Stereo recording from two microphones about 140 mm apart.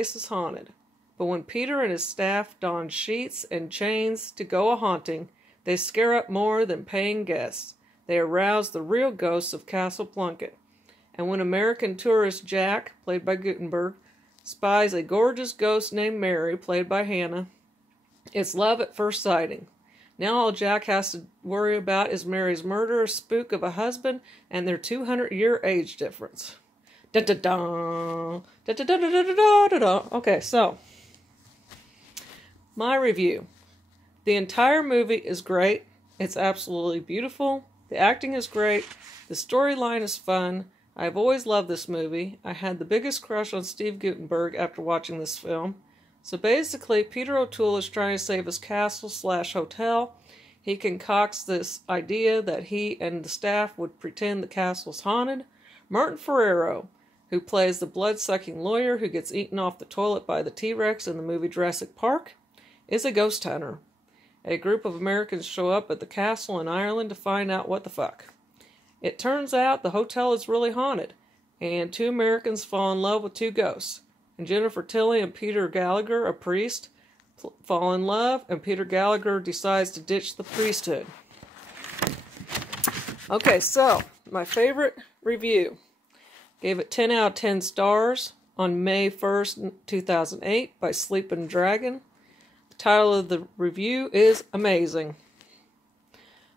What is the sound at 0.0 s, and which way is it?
Speech, 5° right (ahead or behind).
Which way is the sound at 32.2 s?
5° right (ahead or behind).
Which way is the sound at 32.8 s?
Centre (ahead or behind).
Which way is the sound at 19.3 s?
5° right (ahead or behind).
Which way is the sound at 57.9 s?
5° right (ahead or behind).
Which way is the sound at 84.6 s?
10° left (ahead or behind).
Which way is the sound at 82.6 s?
Centre (ahead or behind).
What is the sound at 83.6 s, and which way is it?
Chopping, 20° left (ahead or behind).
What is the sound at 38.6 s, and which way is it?
Speech, centre (ahead or behind).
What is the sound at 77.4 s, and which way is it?
Speech, 5° right (ahead or behind).